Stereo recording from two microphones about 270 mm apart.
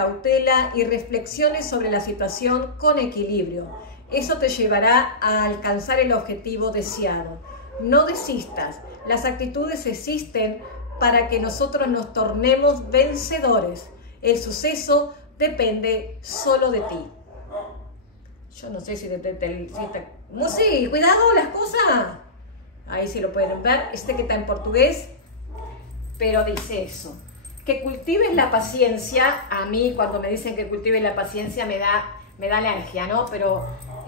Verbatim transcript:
cautela y reflexiones sobre la situación con equilibrio. Eso te llevará a alcanzar el objetivo deseado. No desistas. Las actitudes existen para que nosotros nos tornemos vencedores. El suceso depende solo de ti. Yo no sé si te... te, te si te ¡Musi! ¡Cuidado las cosas! Ahí sí lo pueden ver. Este que está en portugués, pero dice eso. Que cultives la paciencia. A mí cuando me dicen que cultives la paciencia me da, me da alergia, ¿no? Pero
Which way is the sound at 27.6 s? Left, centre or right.
Left.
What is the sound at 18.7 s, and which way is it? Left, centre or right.
A woman's voice, left.